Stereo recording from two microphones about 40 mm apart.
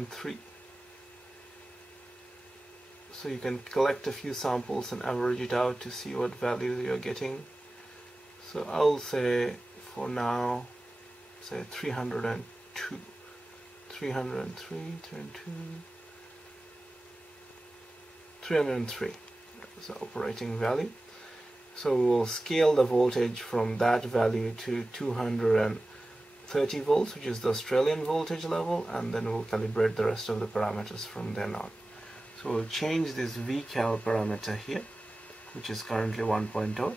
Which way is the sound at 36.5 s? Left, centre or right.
Left.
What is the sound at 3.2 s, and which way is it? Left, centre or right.
Speech, centre.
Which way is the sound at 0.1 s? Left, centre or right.
Centre.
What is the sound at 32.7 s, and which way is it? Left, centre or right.
Speech, centre.